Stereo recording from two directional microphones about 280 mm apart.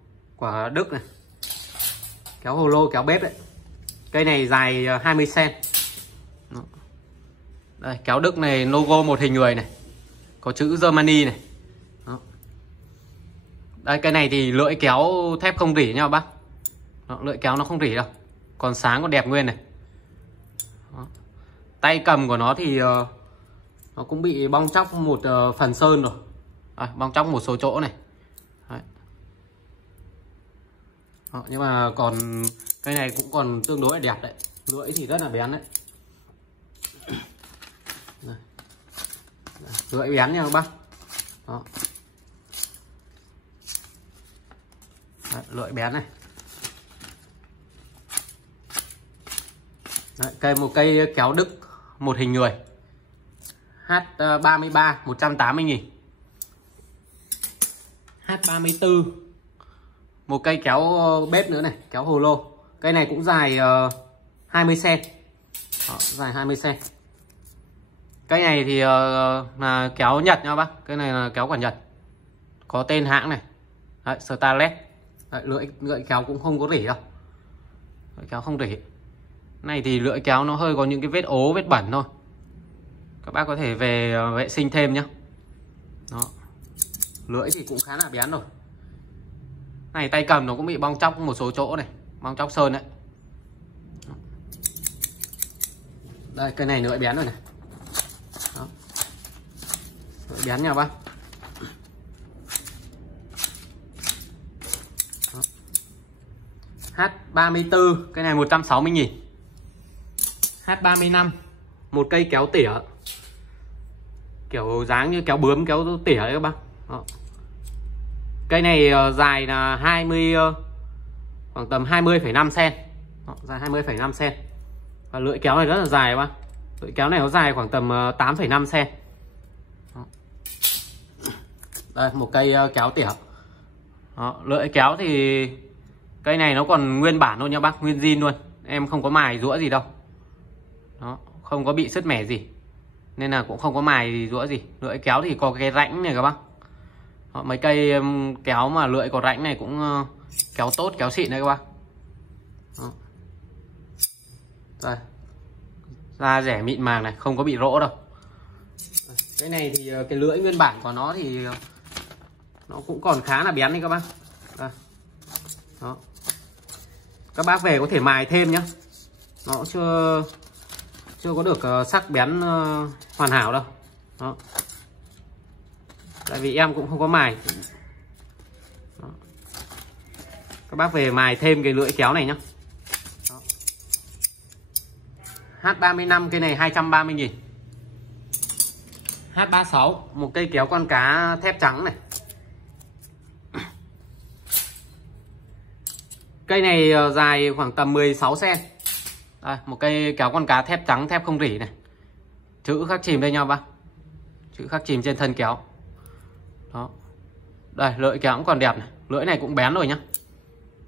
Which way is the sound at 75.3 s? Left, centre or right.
Centre.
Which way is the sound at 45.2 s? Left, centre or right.
Centre.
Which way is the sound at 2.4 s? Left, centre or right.
Centre.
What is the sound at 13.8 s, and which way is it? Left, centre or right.
Speech, centre.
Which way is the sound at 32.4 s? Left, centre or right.
Centre.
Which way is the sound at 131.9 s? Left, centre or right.
Left.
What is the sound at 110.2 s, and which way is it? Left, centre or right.
Coin, centre.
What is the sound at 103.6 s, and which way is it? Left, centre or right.
Scissors, centre.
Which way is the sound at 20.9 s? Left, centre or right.
Centre.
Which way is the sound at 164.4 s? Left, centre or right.
Centre.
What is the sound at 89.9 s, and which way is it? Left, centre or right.
Speech, centre.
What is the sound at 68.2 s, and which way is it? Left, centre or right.
Speech, centre.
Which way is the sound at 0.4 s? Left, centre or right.
Centre.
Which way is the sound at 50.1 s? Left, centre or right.
Centre.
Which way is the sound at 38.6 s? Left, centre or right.
Centre.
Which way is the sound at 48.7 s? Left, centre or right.
Centre.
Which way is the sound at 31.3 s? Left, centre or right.
Centre.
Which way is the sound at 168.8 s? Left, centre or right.
Centre.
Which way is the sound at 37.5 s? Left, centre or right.
Centre.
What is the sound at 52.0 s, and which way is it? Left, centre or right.
Speech, centre.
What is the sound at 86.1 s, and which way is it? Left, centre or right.
Speech, centre.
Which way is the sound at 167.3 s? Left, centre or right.
Centre.